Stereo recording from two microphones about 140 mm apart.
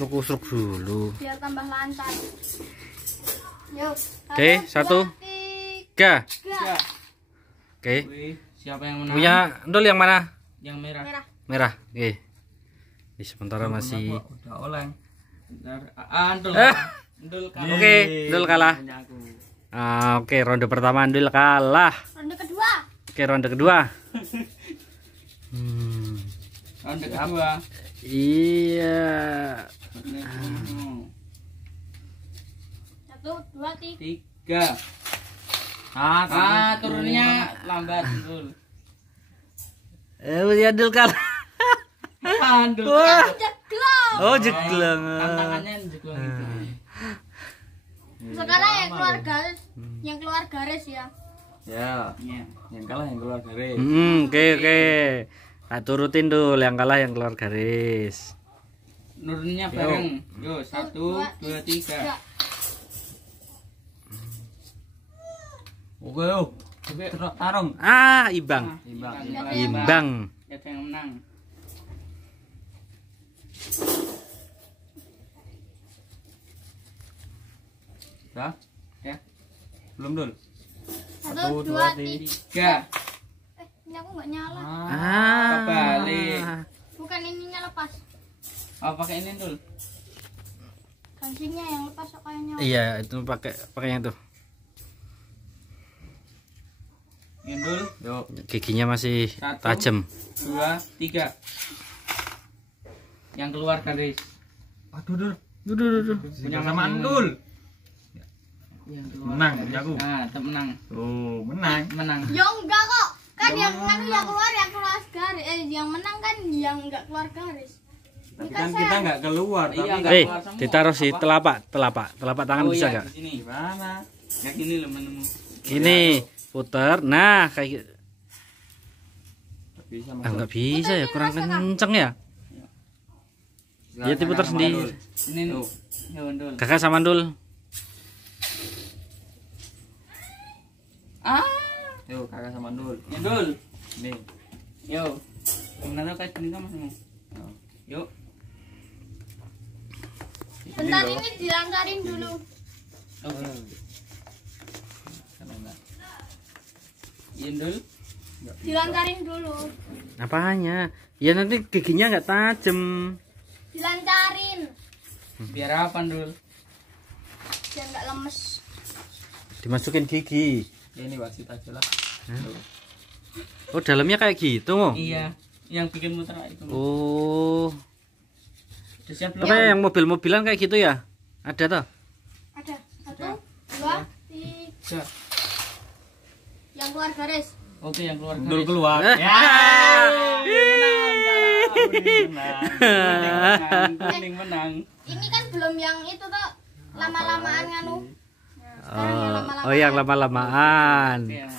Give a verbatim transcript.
Seruk-seruk dulu biar tambah lancar. Yuk. Oke, satu, tiga. tiga. Oke. Siapa yang menang? Punya Ndul yang mana? Yang merah. Merah. Merah. Oke. Ini sementara masih udah oleng. Ndul. Ndul kalah. Oke, Ndul kalah. Ah, oke, ronde pertama Ndul kalah. Ronde kedua. Oke, ronde kedua. hmm. Ronde kedua. Iya. Satu, dua, tiga. Ah, ah turunnya lambat Ndul. Eh, udah Ndul kalah. Ndul kalah. Oh, jeglong. Tantangannya jeglong itu. Sekarang yang keluar garis, yang keluar garis ya. Ya, yang kalah yang keluar garis. Hmm, oke oke. Tak turutin dulu yang kalah yang keluar garis. Nurunnya bareng. Yo, satu, dua, tiga. Oke, yuk. Tarung. Ah, imbang. Imbang. Imbang. Siapa yang menang? Dah? Ya. Belum dulu. Satu, dua, tiga. Eh, ini aku nggak nyala. Ah, balik. Bukan ininya lepas. Oh, pakai ini dulu. Kancingnya yang lepas kayaknya. Iya, itu pakai pakai yang tuh. Gendul, yuk. Giginya masih satu, tajam. Dua, tiga. Yang keluar garis. Aduh, dul, dul, dul, dul. Punya sama Ndul. Menang, punya aku. Nah, menang. Oh, menang, menang. Ya enggak kok. Kan yang kan yang keluar yang keluar garis. Eh, yang menang kan yang enggak keluar garis. Tapi kan kita enggak keluar, tapi enggak keluar semua. Eh, ditaruh sih telapak, telapak, telapak tangan bisa enggak? Di sini. Gimana? Kayak gini loh, menemu. Gini. Putar, nah kayak gitu. Bisa, ah, nggak bisa ya, kurang kenceng ya. Ya diputar sendiri. Ini tuh, kakak sama Ndul. Ah, yuk kakak sama Ndul. Ya Ndul, nih, yuk. Mana kayak gini kan masih. Yuk. Bentar ini dilancarin dulu. Oke. Ndul dilancarin dulu. Apanya? Ya nanti giginya nggak tajam. Dilancarin. Biar apa Ndul? Biar nggak lemes. Dimasukin gigi. Ya, ini wasit aja lah. Oh dalamnya kayak gitu mau? Iya. Yang bikin muter itu. Oh. Apa yang mobil-mobilan kayak gitu ya? Ada toh? Ada. Satu, dua, tiga. Yang keluar garis. Oke, yang keluar garis. Ndul keluar. Ya. Menang. Kuning menang. Ini kan belum yang itu tuh lama-lamaan nganu. Oh, oh yang lama-lamaan.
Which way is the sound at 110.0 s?
50° left (ahead or behind).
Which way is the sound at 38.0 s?
10° left (ahead or behind).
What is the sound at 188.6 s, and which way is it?
A woman's voice, centre (ahead or behind).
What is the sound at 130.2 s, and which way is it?
A child's voice, centre (ahead or behind).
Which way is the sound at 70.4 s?
45° left (ahead or behind).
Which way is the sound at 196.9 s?
5° right (ahead or behind).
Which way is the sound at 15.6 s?
40° left (ahead or behind).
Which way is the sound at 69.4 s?
Centre (ahead or behind).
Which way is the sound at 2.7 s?
5° left (ahead or behind).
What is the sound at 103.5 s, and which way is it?
Speech, 50° left (ahead or behind).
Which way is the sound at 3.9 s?
Centre (ahead or behind).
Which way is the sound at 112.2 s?
5° left (ahead or behind).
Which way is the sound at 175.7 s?
40° left (ahead or behind).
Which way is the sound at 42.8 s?
Centre (ahead or behind).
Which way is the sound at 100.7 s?
40° left (ahead or behind).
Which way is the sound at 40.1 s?
Centre (ahead or behind).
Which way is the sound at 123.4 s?
15° left (ahead or behind).